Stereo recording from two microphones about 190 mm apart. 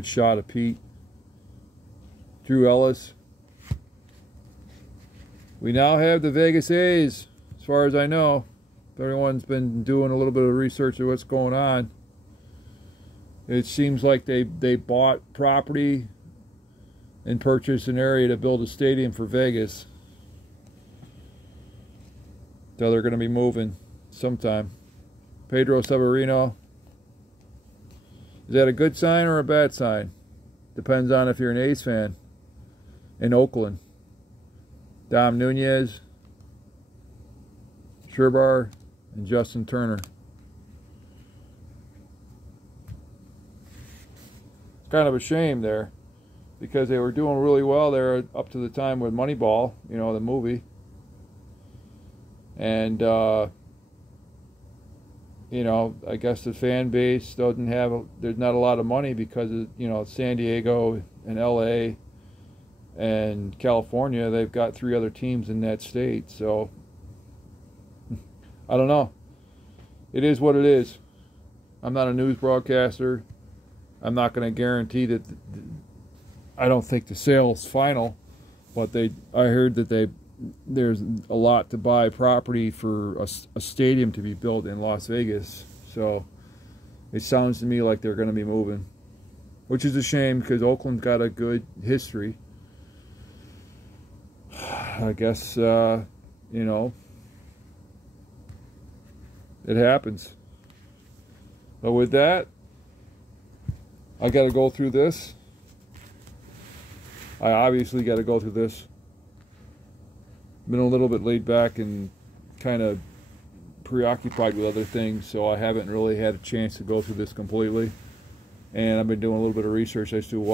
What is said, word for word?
Shot of Pete. Drew Ellis. We now have the Vegas A's, as far as I know. Everyone's been doing a little bit of research of what's going on. It seems like they, they bought property and purchased an area to build a stadium for Vegas. So they're going to be moving sometime. Pedro Severino. Is that a good sign or a bad sign? Depends on if you're an A's fan. In Oakland. Dom Nunez, Sherbar, and Justin Turner. Kind of a shame there, because they were doing really well there up to the time with Moneyball, you know, the movie. And, uh, you know, I guess the fan base doesn't have, a, there's not a lot of money because of, you know, San Diego and L A and California. They've got three other teams in that state, so I don't know. It is what it is. I'm not a news broadcaster. I'm not going to guarantee that. The, the, I don't think the sale is final, but they. I heard that they there's a lot to buy property for a, a stadium to be built in Las Vegas. So it sounds to me like they're going to be moving, which is a shame because Oakland's got a good history. I guess, uh, you know, it happens. But with that, I got to go through this. I obviously got to go through this. Been a little bit laid back and kind of preoccupied with other things, so I haven't really had a chance to go through this completely. And I've been doing a little bit of research as to what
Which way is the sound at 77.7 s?
20° left (ahead or behind).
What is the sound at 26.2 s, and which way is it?
Speech, 80° left.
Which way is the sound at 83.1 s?
35° left (ahead or behind).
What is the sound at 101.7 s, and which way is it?
Speech, 15° left (ahead or behind).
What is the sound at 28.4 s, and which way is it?
Speech, 20° left (ahead or behind).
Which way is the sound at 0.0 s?
20° left (ahead or behind).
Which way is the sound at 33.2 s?
20° left (ahead or behind).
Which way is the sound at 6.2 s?
20° left (ahead or behind).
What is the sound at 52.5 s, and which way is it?
Speech, 5° left (ahead or behind).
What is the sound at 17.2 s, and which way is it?
Speech, 25° left (ahead or behind).